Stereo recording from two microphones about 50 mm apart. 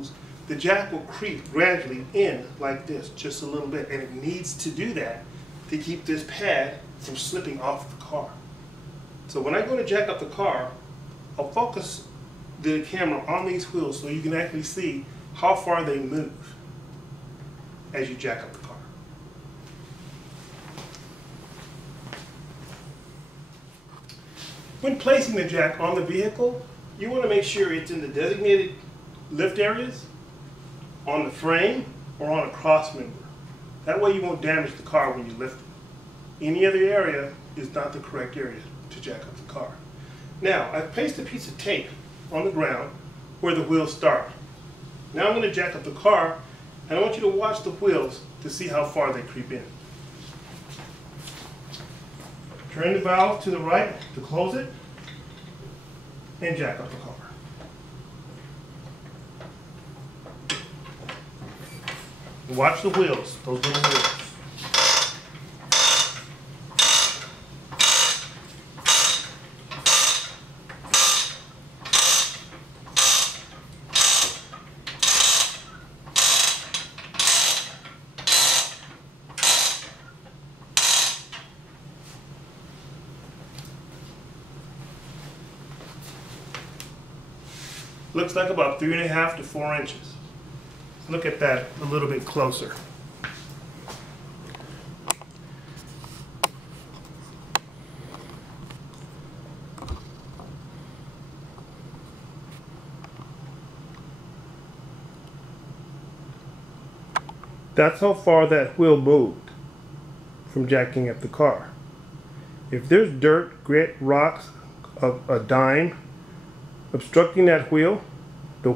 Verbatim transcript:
the jack will creep gradually in like this, just a little bit, and it needs to do that to keep this pad from slipping off the car. So when I go to jack up the car, I'll focus the camera on these wheels so you can actually see how far they move as you jack up the car. When placing the jack on the vehicle, you want to make sure it's in the designated lift areas, on the frame, or on a cross member. That way you won't damage the car when you lift it. Any other area is not the correct area to jack up the car. Now, I've placed a piece of tape on the ground where the wheels start. Now I'm going to jack up the car, and I want you to watch the wheels to see how far they creep in. Turn the valve to the right to close it, and jack up the car. Watch the wheels, those little wheels. Looks like about three and a half to four inches. Look at that a little bit closer. That's how far that wheel moved from jacking up the car. If there's dirt, grit, rocks, a, a dime obstructing that wheel, the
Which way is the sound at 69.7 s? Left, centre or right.
Centre.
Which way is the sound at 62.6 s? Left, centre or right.
Centre.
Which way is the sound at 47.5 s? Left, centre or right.
Centre.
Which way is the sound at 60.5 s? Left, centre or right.
Centre.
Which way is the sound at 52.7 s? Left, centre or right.
Centre.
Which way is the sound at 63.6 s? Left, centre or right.
Centre.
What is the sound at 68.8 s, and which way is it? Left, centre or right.
Creak, centre.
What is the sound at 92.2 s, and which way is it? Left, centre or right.
Speech, right.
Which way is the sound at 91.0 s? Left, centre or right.
Centre.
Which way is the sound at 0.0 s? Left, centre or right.
Centre.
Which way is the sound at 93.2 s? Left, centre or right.
Right.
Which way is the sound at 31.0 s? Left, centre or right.
Centre.